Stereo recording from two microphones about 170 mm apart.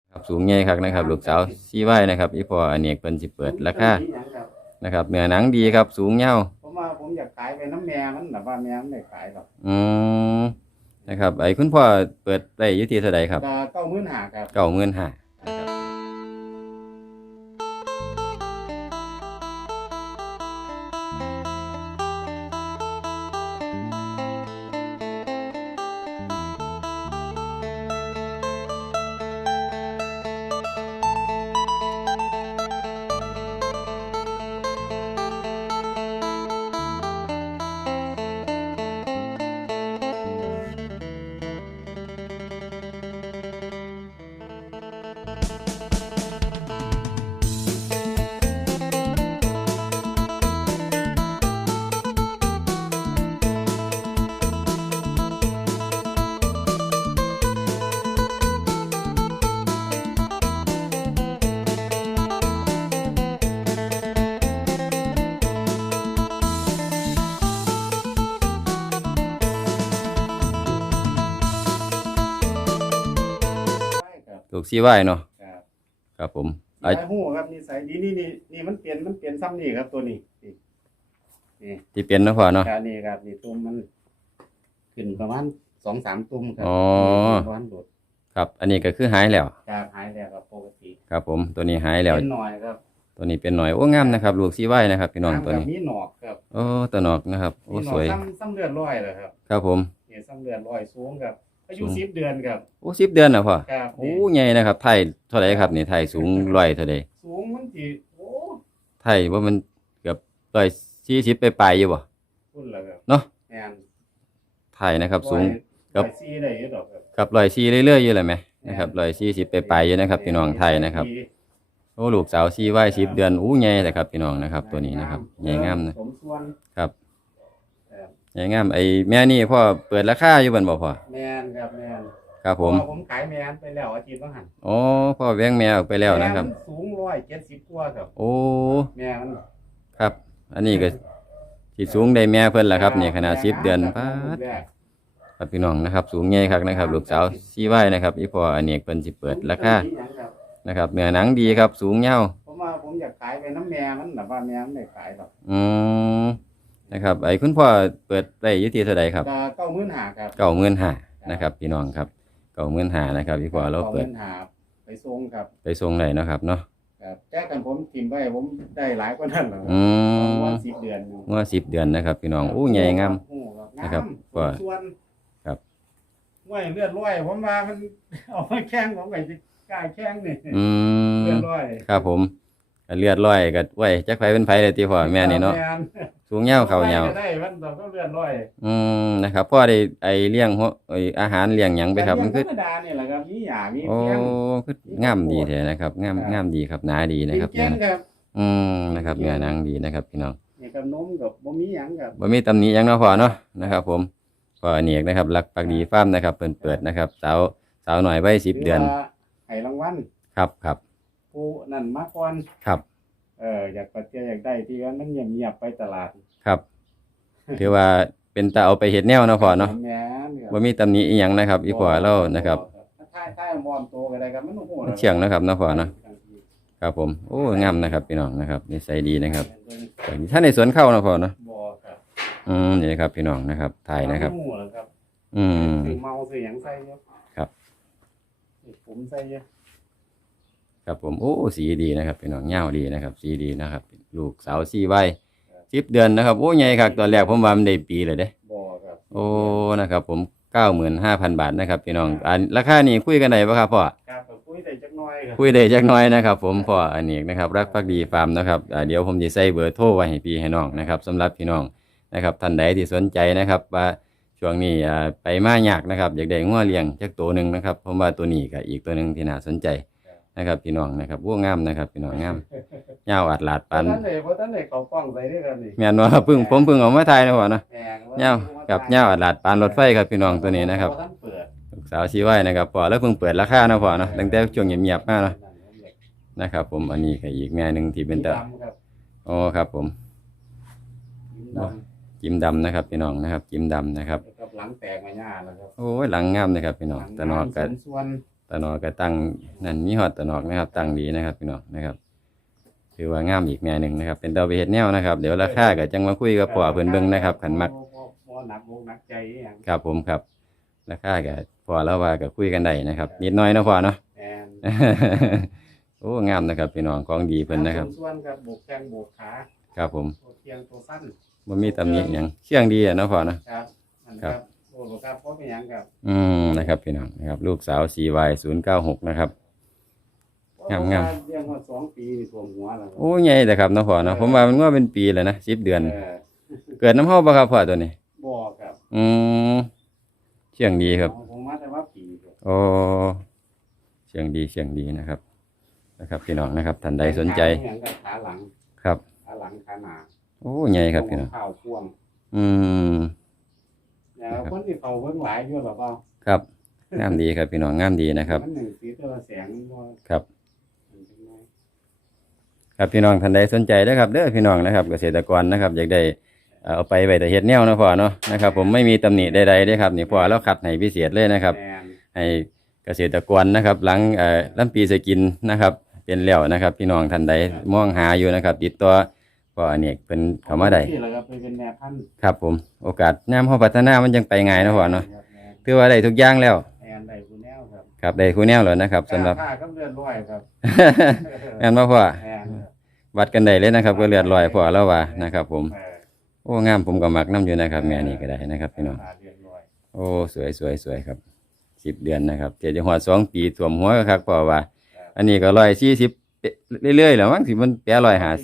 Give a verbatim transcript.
ครับสูงใหญ่ครับนะครับลูกสาวซีไว้นะครับอีพออเนกเพิ่นสิเปิดราคานะครับเนื้อหนังดีครับสูงยาวผมว่าผมอยากขายไปน้ำแม่มันแบบว่าแม่มันไม่ขายหรอกอืมนะครับไอ้คุณพ่อเปิดได้อยู่ที่เท่าใดครับเก้าหมื่นห้าครับเก้าหมื่นห้าถูกซีไว้เนาะครับครับผมไอ้หูครับนี่ใส่ดีนี่นี่นี่มันเปลี่ยนมันเปลี่ยนซ้ำนี่ครับตัวนี้นี่นี่ที่เปลี่ยนนะพ่อเนาะนี่ครับนี่ตุ้มมันขึ้นประมาณสองสามตุ้มครับอ๋อประมาณโดดครับอันนี้ก็คือหายแล้วครับหายแล้วครับปกติครับผมตัวนี้หายแล้วเป็นหน่อยครับตัวนี้เป็นหน่อยโอ้งามนะครับลูกซีไว้นะครับพี่น้องตัวนี้มีหนอกครับโอ้ตัวหนอกนะครับโอ้สวยซ้ำเลือดร้อยเลยครับครับผมนี่ซ้ำเลือดร้อยสูงครับอายุสิบเดือนครับโอ้สิบเดือนนะพ่อครับโอ้ใหญ่นะครับไทยเท่าไหร่ครับนี่ไทยสูงร้อยเท่าไหร่สูงมันจีโอ้ไทยว่ามันเกือบร้อยสี่สิบไปปลายอยู่บ่พุ่นแล้วครับเนาะแม่นไทยนะครับสูงกับสี่ได้อยู่ดอกครับกับร้อยสี่เรื่อยๆอยู่เลยไหมนะครับร้อยสี่สิบไปปลายอยู่นะครับพี่น้องไทยนะครับโอ้ลูกสาวซีไว้สิบเดือนอู้ใหญ่เลยครับพี่น้องนะครับตัวนี้นะครับใหญ่งามนะครับใหญ่งามไอ้แม่นี่พ่อเปิดราคาอยู่บนบ่พ่อแม่นครับแม่นครับผมผมขายแม่นไปแล้วอาทิตย์ละหันอ๋อพ่อแวงแม่ออกไปแล้วนะครับสูงร้อยเจ็ดสิบกว่าครับโอ้แม่นครับอันนี้ก็สิสูงได้แม่เพิ่นล่ะครับนี่ขนาดสิบเดือนป๊าดครับพี่น้องนะครับสูงใหญ่ครับนะครับลูกสาวซีไว้นะครับอีพ่ออเนกเพิ่นสิเปิดราคานะครับเนื้อหนังดีครับสูงยาวผมว่าผมอยากขายไปน้ำแม่มันแบบว่าแม่มันไม่ขายหรอกอืมนะครับไอ้คุณพ่อเปิดได้อยู่ที่เท่าใดครับเก้าหมื่นห้าครับเก้าหมื่นห้านะครับพี่น้องครับเก้าหมื่นห้านะครับพี่พ่อเราเปิดไปส่งครับไปส่งไหนนะครับเนาะครับแจ้กันผมทิมไปผมได้หลายกว่านั้นหรออืมว่าสิบเดือนว่าสิบเดือนนะครับพี่น้องอู้ใหญ่งามนะครับก็ครับไม่เลือดร้อยผมมามันเอามาแข้งผมไปกายแข้งนี่อืมเลือดร้อยครับผมเลือดร้อยก็ไว้จักไฟเป็นไฟเลยตีพ่อแม่นี่เนาะสูงเงาเขาเงาได้มันต้องเลือดร้อยอืมนะครับพ่อได้ไอเลี้ยงหัวไออาหารเลี้ยงหยังไปครับมันคือธรรมดาเนี่ยแหละครับมีหญ้ามีเพี้ยนโอ้คืองามดีแท้นะครับงามงามดีครับหนาดีนะครับเนี่ยอืมนะครับเนื้อหนังดีนะครับพี่น้องนี่กับนมกับบ่มีหยังครับบ่มีตำหนิหยังเนาะพ่อเนาะนะครับผมพ่ออเนกนะครับรักปากดีฟาร์มนะครับเปิดเปิดนะครับสาวสาวหน่อยไว้สิบเดือนให้รางวัลครับครับผู้นั่นมาก่อนครับเอออยากปัจจัยอยากได้ที่ว่ามันเงียบๆไปตลาดครับ ถือว่าเป็นตาเอาไปเฮ็ดแนวเนาะพ่อเนาะบ่มีตำหนิอีหยังนะครับอีพ่อเรานะครับมันเฉียงนะครับเนาะพ่อเนาะครับผมโอ้งามนะครับพี่น้องนะครับนิสัยดีนะครับถ้าในสวนเข้านะพ่อเนาะอืมนี่ครับพี่น้องนะครับถ่ายนะครับอืมเมาเสียงใส่เยอะครับผมใส่เยอะครับผมโอ้สีดีนะครับพี่น้องเงาดีนะครับสีดีนะครับลูกสาวสี่ใบสิบเดือนนะครับโอ้ใหญ่ครับตอนแรกผมว่ามันได้ปีเลยเด้โอ้นะครับผมเก้าหมื่นห้าพันบาทนะครับพี่น้องอันราคานี้คุยกันได้ป่ะครับพ่อครับคุยได้จักน้อยครับคุยได้จักน้อยนะครับผมพ่ออเนกนะครับรักภักดีฟาร์มนะครับเดี๋ยวผมจะใส่เบอร์โทรไว้ให้พี่ให้น้องนะครับสำหรับพี่น้องนะครับท่านใดที่สนใจนะครับว่าช่วงนี้ไปมายากนะครับอยากได้งัวเลี้ยงจักตัวหนึ่งนะครับผมว่าตัวนี้กับอีกตัวหนึ่งที่น่าสนใจนะครับพี่น้องนะครับวัวงามนะครับพี่น้องงามเงาอัดหลาดปันแม่นว่าพึ่งผมพึ่งเอามาถ่ายนะพ่อนะเงากับเงาอัดหลาดปันรถไฟครับพี่น้องตัวนี้นะครับลูกสาวชี้ไว้นะครับพ่อแล้วเพิ่งเปิดราคานะพ่อนะตั้งแต่ช่วงเงียบๆมาเนาะนะครับผมอันนี้กับอีกแม่หนึ่งที่เป็นตัวอ๋อครับผมจิ้มดำนะครับพี่น้องนะครับจิ้มดำนะครับหลังแตกมาหน้าแล้วครับโอ้ยหลังงามนะครับพี่น้องตะนอกกันตะนอกกระตั้งนั่นมีหอดตะนอกนะครับตั้งดีนะครับพี่น้องนะครับถือว่างามอีกแง่หนึ่งนะครับเป็นเตาไปเห็ดแนวนะครับเดี๋ยวราคาก็จังมาคุยกับพ่อเพิ่นเบิ่งนะครับขันมักครับผมครับราคาก็พอแล้วว่าก็คุยกันได้นะครับนิดน้อยนะพ่อเนาะโอ้งามนะครับพี่น้องของดีเพิ่นนะครับส่วนกับโบกแข้งโบกขาครับผมเทียงตัวสั้นมันมีตำหนิอย่างเชี่ยงดีอ่ะนะพ่อนะครับครับโอ้ครับพ่อเป็นยังครับอืมนะครับพี่น้องนะครับลูกสาว ซี วาย ศูนย์เก้าหกนะครับงามงามเลี้ยงมาสองปีตัวหัวแล้วโอ้ใหญ่แต่ครับนะพ่อเนาะผมว่ามันว่าเป็นปีเลยนะสิบเดือนเกิดน้ำเฮาป่ะครับพ่อตัวนี้บ่ครับอืมเชี่ยงดีครับผมมาแต่ว่าปีโอ้เชี่ยงดีเชี่ยงดีนะครับนะครับพี่น้องนะครับท่านใดสนใจขาหลังครับขาหลังขาหน้าโอ้ใหญ่ครับพี่น้องข้าวพ่วงอืมแล้วคนที่เขาเพิ่งหลายเยอะหรือเปล่าครับงามดีครับพี่น้องงามดีนะครับครับครับพี่น้องท่านใดสนใจนะครับเด้อพี่น้องนะครับเกษตรกรนะครับอยากได้เอาไปไว้แต่เห็ดแนวนะพ่อเนาะนะครับผมไม่มีตำหนิใดๆด้วยครับนี่พ่อแล้วขัดให้พิเศษเลยนะครับให้เกษตรกรนะครับหลังลำปีสกินนะครับเป็นแล้วนะครับพี่น้องท่านใดมองหาอยู่นะครับติดต่อก็อันนี้เป็นคำว่าใดครับผมโอกาสน้ำเข้าพัฒนามันยังไปไงนะพ่อเนาะถือว่าได้ทุกอย่างแล้วได้คู่แนวครับครับได้คู่แนวเลยนะครับสำหรับก็เลือดลอยครับแอนว่าพ่อวัดกันได้เลยนะครับก็เลือดลอยพ่อแล้วว่านะครับผมโอ้งามผมก็มักน้ำอยู่นะครับแม่นี่ก็ได้นะครับพี่น้องโอ้สวยสวยสวยครับสิบเดือนนะครับเจ็ดจังหวัดสองปีถ่วมหัวครับพ่อว่าอันนี้ก็ลอยสี่สิบเรื่อยๆแล้วมั้งที่มันแปะลอยหา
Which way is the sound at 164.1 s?
25° right (ahead or behind).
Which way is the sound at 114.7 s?
Centre (ahead or behind).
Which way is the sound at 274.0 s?
25° left (ahead or behind).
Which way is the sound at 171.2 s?
5° left (ahead or behind).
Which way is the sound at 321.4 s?
Centre (ahead or behind).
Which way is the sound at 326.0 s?
5° right (ahead or behind).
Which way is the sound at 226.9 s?
5° left (ahead or behind).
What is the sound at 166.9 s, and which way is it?
Speech, 25° right (ahead or behind).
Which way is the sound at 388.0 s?
Centre (ahead or behind).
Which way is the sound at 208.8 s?
25° right (ahead or behind).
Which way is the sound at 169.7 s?
Centre (ahead or behind).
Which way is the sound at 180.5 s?
Centre (ahead or behind).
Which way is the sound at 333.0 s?
5° left (ahead or behind).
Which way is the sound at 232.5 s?
5° left (ahead or behind).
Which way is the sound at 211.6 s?
15° right (ahead or behind).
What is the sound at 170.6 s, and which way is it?
Speech, 20° right (ahead or behind).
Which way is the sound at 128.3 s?
Centre (ahead or behind).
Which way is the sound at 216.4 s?
Centre (ahead or behind).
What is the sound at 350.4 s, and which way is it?
Speech, 5° left (ahead or behind).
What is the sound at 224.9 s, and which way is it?
Speech, centre (ahead or behind).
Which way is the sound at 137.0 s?
10° left (ahead or behind).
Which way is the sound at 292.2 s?
Centre (ahead or behind).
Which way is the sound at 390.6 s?
5° left (ahead or behind).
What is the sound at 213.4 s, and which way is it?
Speech, 15° right (ahead or behind).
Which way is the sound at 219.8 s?
20° right (ahead or behind).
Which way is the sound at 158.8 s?
Centre (ahead or behind).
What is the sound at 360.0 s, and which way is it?
Speech, centre (ahead or behind).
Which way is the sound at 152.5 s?
15° right (ahead or behind).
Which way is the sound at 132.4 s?
Centre (ahead or behind).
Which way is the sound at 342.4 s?
15° left (ahead or behind).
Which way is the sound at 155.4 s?
5° left (ahead or behind).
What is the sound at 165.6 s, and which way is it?
Speech, 5° left (ahead or behind).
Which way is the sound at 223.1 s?
30° right (ahead or behind).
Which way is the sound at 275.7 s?
Centre (ahead or behind).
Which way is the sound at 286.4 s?
Centre (ahead or behind).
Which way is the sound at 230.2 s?
10° left (ahead or behind).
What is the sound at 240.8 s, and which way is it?
Speech, centre (ahead or behind).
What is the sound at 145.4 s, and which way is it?
Speech, centre (ahead or behind).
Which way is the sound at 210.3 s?
Centre (ahead or behind).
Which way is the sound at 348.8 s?
10° left (ahead or behind).